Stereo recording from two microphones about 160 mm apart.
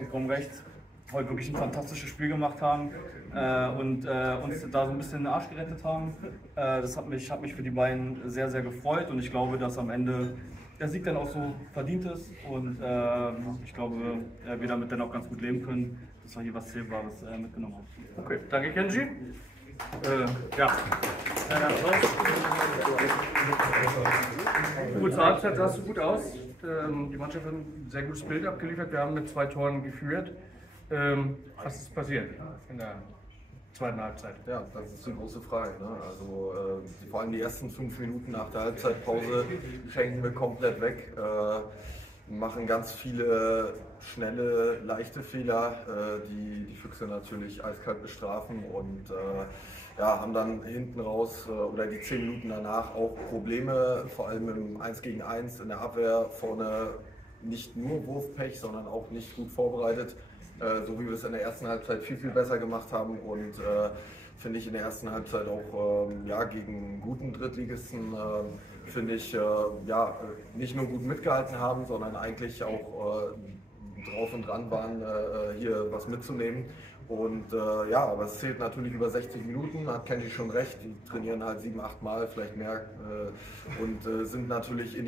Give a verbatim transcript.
Krumm rechts heute wirklich ein fantastisches Spiel gemacht haben äh, und äh, uns da so ein bisschen den Arsch gerettet haben. Äh, das hat mich, hat mich für die beiden sehr, sehr gefreut und ich glaube, dass am Ende der Sieg dann auch so verdient ist und äh, ich glaube, äh, wir damit dann auch ganz gut leben können, dass wir hier was Zählbares äh, mitgenommen haben. Okay, danke Kenji. Äh, ja. Gut, zur Halbzeit sahst du gut aus. Ähm, die Mannschaft hat ein sehr gutes Bild abgeliefert. Wir haben mit zwei Toren geführt. Ähm, was ist passiert in der zweiten Halbzeit? Ja, das ist eine große Frage. Ne? Also äh, vor allem die ersten fünf Minuten nach der Halbzeitpause schenken wir komplett weg. Äh, machen ganz viele schnelle, leichte Fehler, äh, die die Füchse natürlich eiskalt bestrafen und äh, ja, haben dann hinten raus äh, oder die zehn Minuten danach auch Probleme, vor allem im eins gegen eins in der Abwehr, vorne nicht nur Wurfpech, sondern auch nicht gut vorbereitet, äh, so wie wir es in der ersten Halbzeit viel, viel besser gemacht haben und äh, finde ich in der ersten Halbzeit auch äh, ja, gegen guten Drittligisten äh, finde ich äh, ja, nicht nur gut mitgehalten haben, sondern eigentlich auch äh, drauf und dran waren, äh, hier was mitzunehmen. Und äh, ja, aber es zählt natürlich über sechzig Minuten, hat Kenji schon recht, die trainieren halt sieben, acht Mal, vielleicht mehr äh, und äh, sind natürlich in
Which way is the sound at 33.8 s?
Centre (ahead or behind).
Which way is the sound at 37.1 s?
20° left (ahead or behind).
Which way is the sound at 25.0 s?
Centre (ahead or behind).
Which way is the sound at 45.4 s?
20° left (ahead or behind).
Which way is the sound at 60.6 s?
15° left (ahead or behind).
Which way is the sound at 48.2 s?
20° left (ahead or behind).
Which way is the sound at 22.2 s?
20° left (ahead or behind).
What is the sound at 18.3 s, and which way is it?
A man's voice, 5° left (ahead or behind).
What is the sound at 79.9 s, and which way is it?
A man's voice, 10° left (ahead or behind).